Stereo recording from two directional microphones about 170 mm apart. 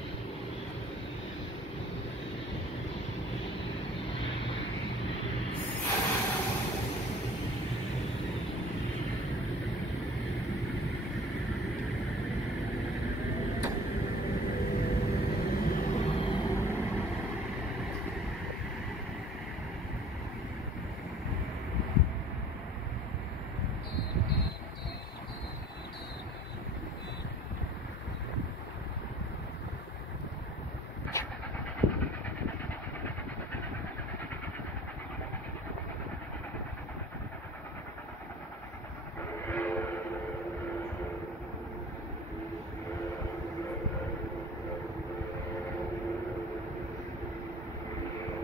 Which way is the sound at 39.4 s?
15° left (ahead or behind).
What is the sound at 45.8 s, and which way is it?
Vehicle, centre (ahead or behind).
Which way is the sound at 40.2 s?
Centre (ahead or behind).